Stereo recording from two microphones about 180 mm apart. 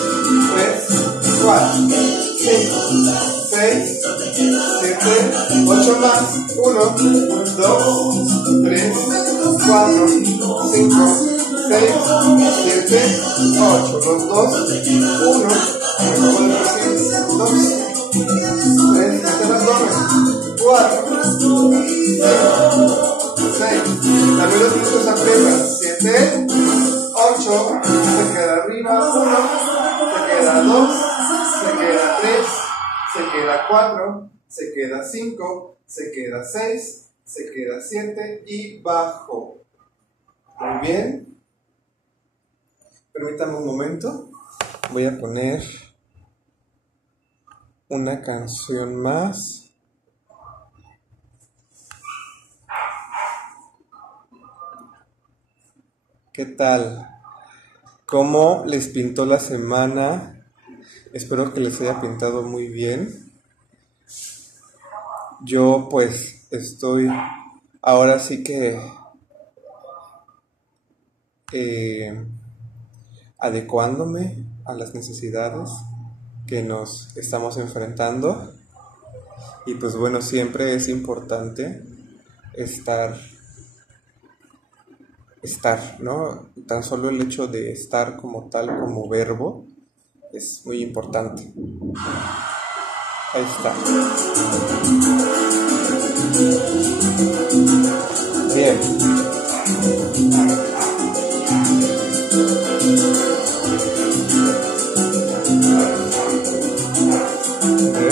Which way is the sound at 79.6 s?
25° left (ahead or behind).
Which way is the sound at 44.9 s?
30° left (ahead or behind).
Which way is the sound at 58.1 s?
30° left (ahead or behind).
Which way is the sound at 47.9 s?
30° left (ahead or behind).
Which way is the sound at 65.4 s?
25° left (ahead or behind).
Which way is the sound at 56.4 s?
30° left (ahead or behind).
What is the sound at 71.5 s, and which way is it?
Speech, 25° left (ahead or behind).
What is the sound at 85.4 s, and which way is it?
Speech, 25° left (ahead or behind).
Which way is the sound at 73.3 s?
25° left (ahead or behind).